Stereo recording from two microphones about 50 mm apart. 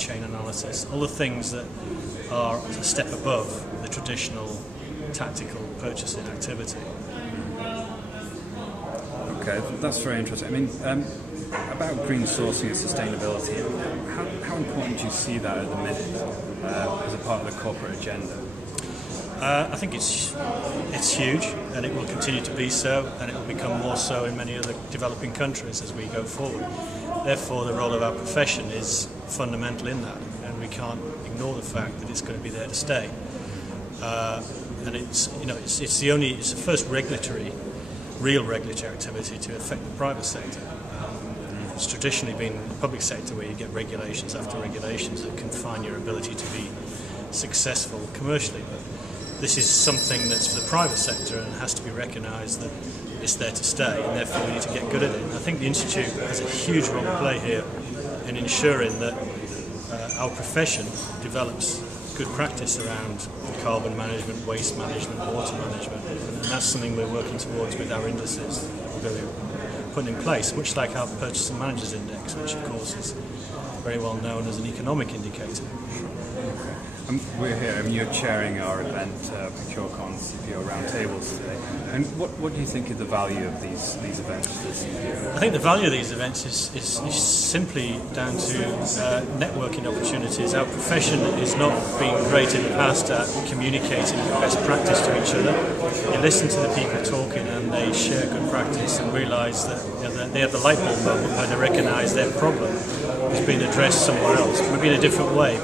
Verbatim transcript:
chain analysis, all the things that are a step above the traditional tactical purchasing activity. Okay, that's very interesting. I mean, um, about green sourcing and sustainability, how, how important do you see that at the minute uh, as a part of the corporate agenda? Uh, I think it's it's huge, and it will continue to be so, and it will become more so in many other developing countries as we go forward. Therefore, the role of our profession is fundamental in that, and we can't ignore the fact that it's going to be there to stay. Uh, and it's you know it's it's the only it's the first regulatory, real regulatory activity to affect the private sector. Um, it's traditionally been the public sector where you get regulations after regulations that confine your ability to be successful commercially. But this is something that's for the private sector and has to be recognised that it's there to stay, and therefore we need to get good at it. And I think the Institute has a huge role to play here in ensuring that uh, our profession develops good practice around carbon management, waste management, water management, and that's something we're working towards with our indices we're going to be putting in place, much like our Purchasing Managers Index, which of course is very well known as an economic indicator. Um, we're here, I mean, you're chairing our event, uh, ProcureCon C P O Roundtables today. And what, what do you think is the value of these these events this year? I think the value of these events is, is, is simply down to uh, networking opportunities. Our profession has not been great in the past at communicating best practice to each other. You listen to the people talking and they share good practice and realise that you know, they have the light bulb moment where they recognise their problem has been addressed somewhere else, maybe in a different way.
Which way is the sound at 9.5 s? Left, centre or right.
Right.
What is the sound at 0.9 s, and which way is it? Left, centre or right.
Speech, centre.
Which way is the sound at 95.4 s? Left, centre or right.
Centre.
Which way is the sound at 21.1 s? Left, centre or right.
Centre.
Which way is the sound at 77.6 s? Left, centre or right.
Right.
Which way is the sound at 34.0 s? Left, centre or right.
Centre.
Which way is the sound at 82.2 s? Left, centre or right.
Right.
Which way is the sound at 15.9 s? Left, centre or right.
Right.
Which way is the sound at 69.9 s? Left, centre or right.
Centre.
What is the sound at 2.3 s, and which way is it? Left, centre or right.
Speech, centre.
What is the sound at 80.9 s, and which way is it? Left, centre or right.
Speech, right.